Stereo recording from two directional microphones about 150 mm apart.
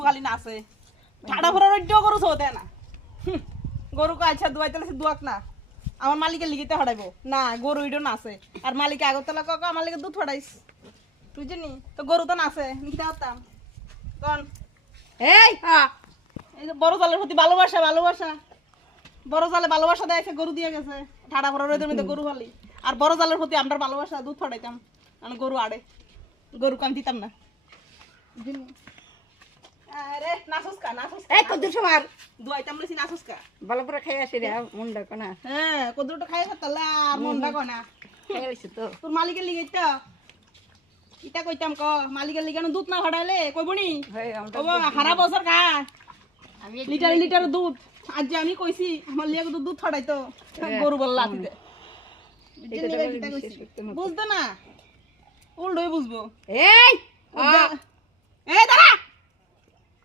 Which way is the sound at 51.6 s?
35° left (ahead or behind).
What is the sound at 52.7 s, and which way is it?
Speech, 25° left (ahead or behind).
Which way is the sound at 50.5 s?
20° left (ahead or behind).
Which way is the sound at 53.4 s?
35° left (ahead or behind).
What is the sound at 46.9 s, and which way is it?
Speech, centre (ahead or behind).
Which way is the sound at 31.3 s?
20° left (ahead or behind).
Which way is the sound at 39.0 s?
15° left (ahead or behind).